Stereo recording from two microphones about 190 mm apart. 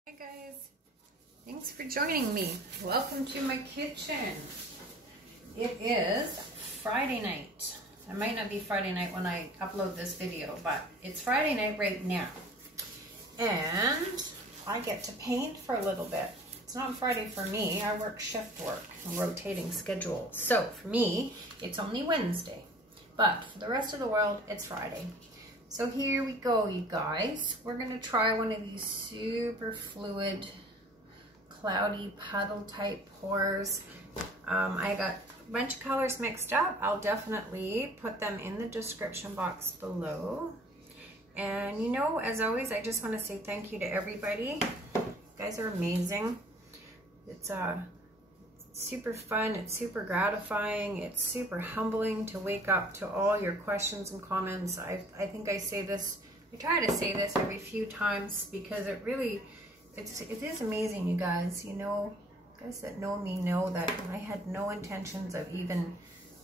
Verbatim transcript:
Hi guys, thanks for joining me. Welcome to my kitchen. It is Friday night. It might not be Friday night when I upload this video, but it's Friday night right now. And I get to paint for a little bit. It's not Friday for me. I work shift work, a rotating schedule. So for me, it's only Wednesday. But for the rest of the world, it's Friday. So here we go, you guys. We're gonna try one of these super fluid, cloudy puddle type pours. Um, I got a bunch of colors mixed up. I'll definitely put them in the description box below. And you know, as always, I just wanna say thank you to everybody. You guys are amazing. It's uh, super fun, it's super gratifying, it's super humbling to wake up to all your questions and comments. I, I think I say this, I try to say this every few times because it really, it's, it is amazing, you guys. You know, guys that know me know that I had no intentions of even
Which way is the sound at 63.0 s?
15° right (ahead or behind).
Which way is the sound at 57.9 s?
5° right (ahead or behind).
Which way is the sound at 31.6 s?
25° right (ahead or behind).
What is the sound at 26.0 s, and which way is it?
Speech, 20° right (ahead or behind).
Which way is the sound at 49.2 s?
15° right (ahead or behind).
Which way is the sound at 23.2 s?
25° right (ahead or behind).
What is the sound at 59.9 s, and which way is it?
A woman's voice, 15° right (ahead or behind).